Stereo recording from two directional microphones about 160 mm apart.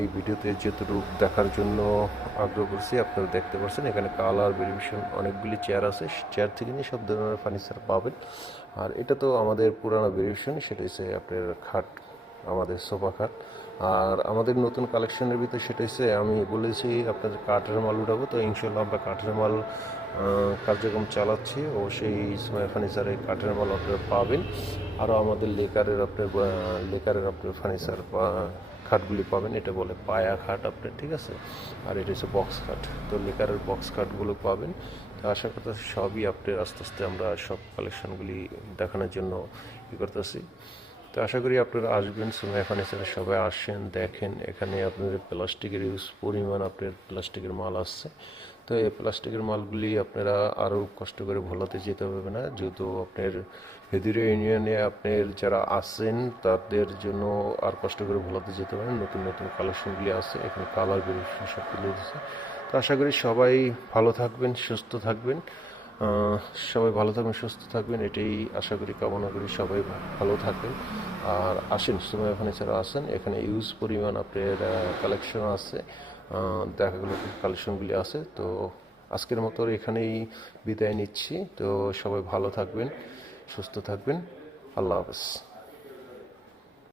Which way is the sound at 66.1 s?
30° left (ahead or behind).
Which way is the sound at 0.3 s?
20° left (ahead or behind).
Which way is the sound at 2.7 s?
15° left (ahead or behind).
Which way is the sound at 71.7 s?
30° left (ahead or behind).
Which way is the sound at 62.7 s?
25° left (ahead or behind).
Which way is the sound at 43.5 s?
20° left (ahead or behind).